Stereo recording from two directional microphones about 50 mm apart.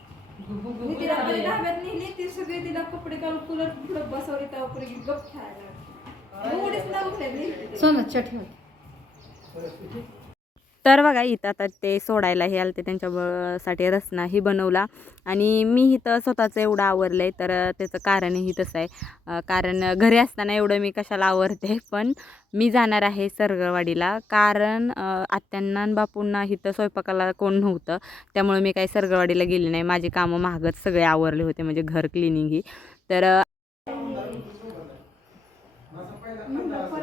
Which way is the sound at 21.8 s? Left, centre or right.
Centre.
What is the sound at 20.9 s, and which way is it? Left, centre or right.
Speech, left.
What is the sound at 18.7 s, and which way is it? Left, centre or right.
Speech, centre.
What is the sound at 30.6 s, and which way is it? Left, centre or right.
Speech, left.